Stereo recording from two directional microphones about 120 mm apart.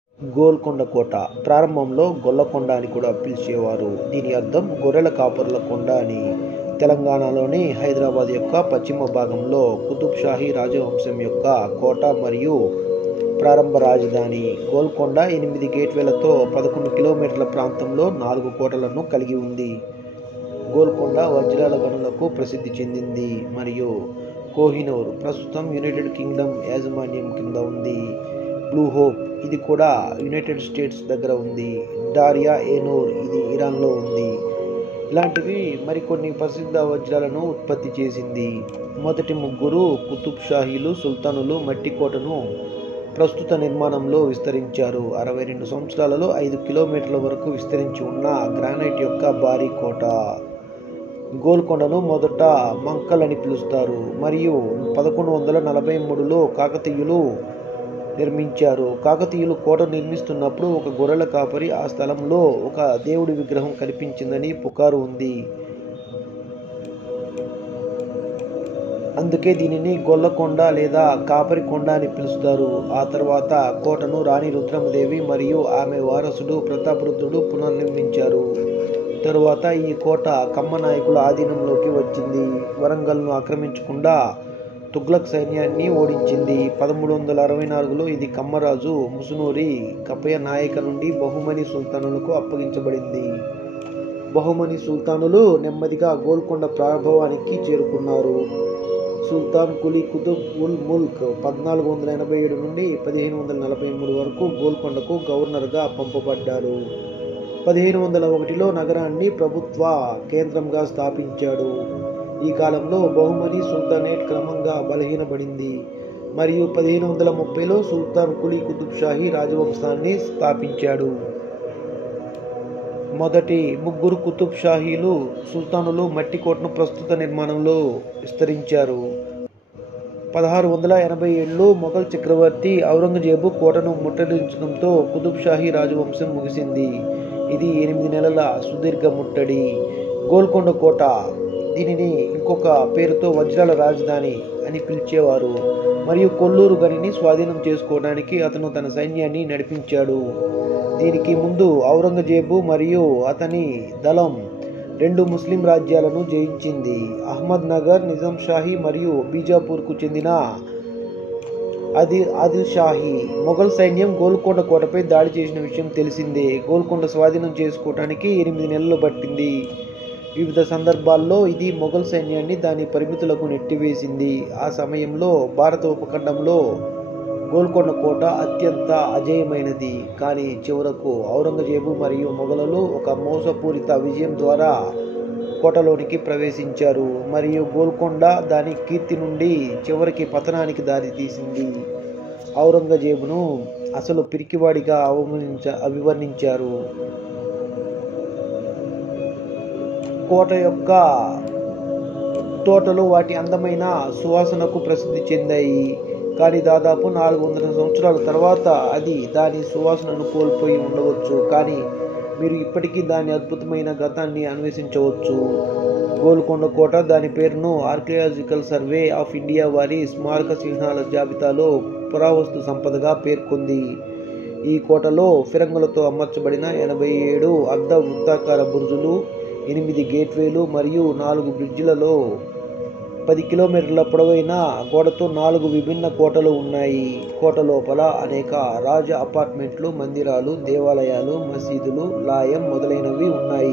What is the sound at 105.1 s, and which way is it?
A man's voice, 35° right (ahead or behind).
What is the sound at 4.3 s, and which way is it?
A man's voice, 25° right (ahead or behind).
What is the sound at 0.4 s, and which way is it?
A man's voice, 20° right (ahead or behind).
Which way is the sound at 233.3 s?
25° right (ahead or behind).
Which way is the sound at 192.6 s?
30° right (ahead or behind).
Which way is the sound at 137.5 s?
20° right (ahead or behind).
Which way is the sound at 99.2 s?
30° right (ahead or behind).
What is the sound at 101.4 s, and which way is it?
A man's voice, 35° right (ahead or behind).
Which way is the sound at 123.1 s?
20° right (ahead or behind).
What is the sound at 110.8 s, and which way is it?
A man's voice, 30° right (ahead or behind).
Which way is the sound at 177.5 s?
20° right (ahead or behind).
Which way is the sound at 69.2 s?
20° right (ahead or behind).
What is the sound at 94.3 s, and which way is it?
A man's voice, 30° right (ahead or behind).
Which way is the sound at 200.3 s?
25° right (ahead or behind).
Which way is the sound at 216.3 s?
20° right (ahead or behind).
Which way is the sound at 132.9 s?
15° right (ahead or behind).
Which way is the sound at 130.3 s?
20° right (ahead or behind).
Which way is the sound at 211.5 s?
25° right (ahead or behind).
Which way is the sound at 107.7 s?
30° right (ahead or behind).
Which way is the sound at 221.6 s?
20° right (ahead or behind).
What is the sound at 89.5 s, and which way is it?
A man's voice, 25° right (ahead or behind).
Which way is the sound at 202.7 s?
25° right (ahead or behind).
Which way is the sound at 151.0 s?
25° right (ahead or behind).